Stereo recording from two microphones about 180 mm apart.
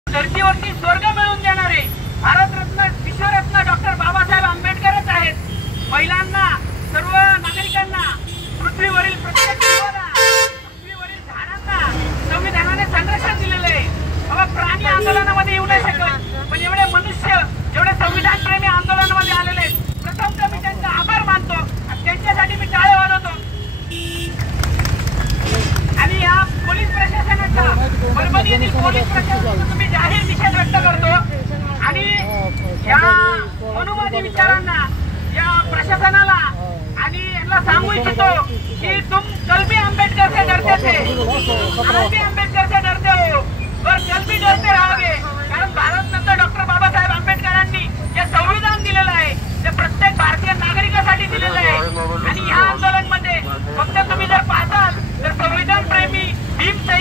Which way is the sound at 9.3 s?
30° right (ahead or behind).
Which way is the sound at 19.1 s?
10° left (ahead or behind).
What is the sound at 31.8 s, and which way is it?
Bow-wow, 10° left (ahead or behind).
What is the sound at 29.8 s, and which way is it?
Vehicle, 10° left (ahead or behind).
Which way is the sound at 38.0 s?
10° left (ahead or behind).